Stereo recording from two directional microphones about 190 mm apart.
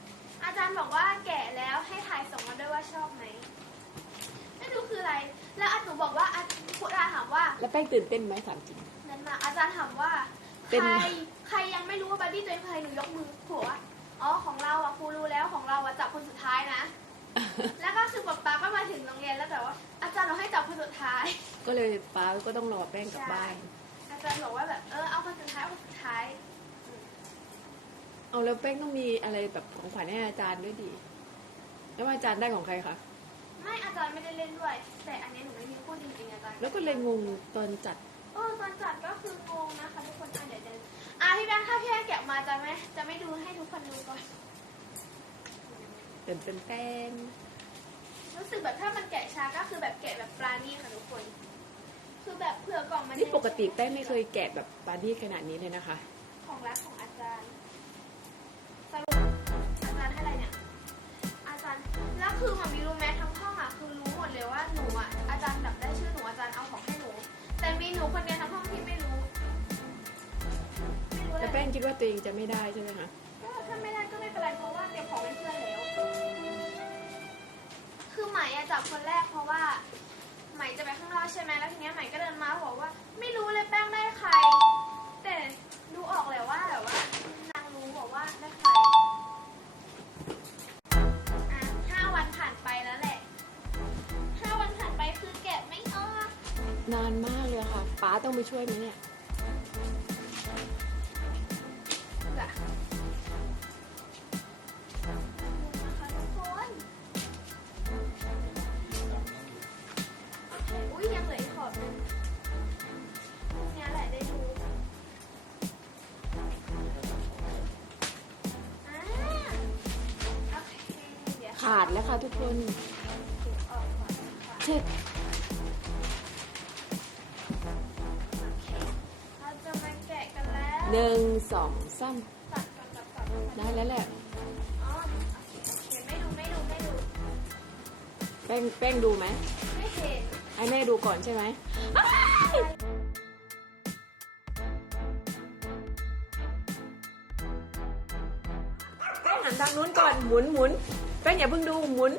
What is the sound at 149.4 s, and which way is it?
A woman's voice, 15° right (ahead or behind).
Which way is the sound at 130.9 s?
30° right (ahead or behind).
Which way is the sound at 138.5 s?
30° right (ahead or behind).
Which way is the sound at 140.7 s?
30° right (ahead or behind).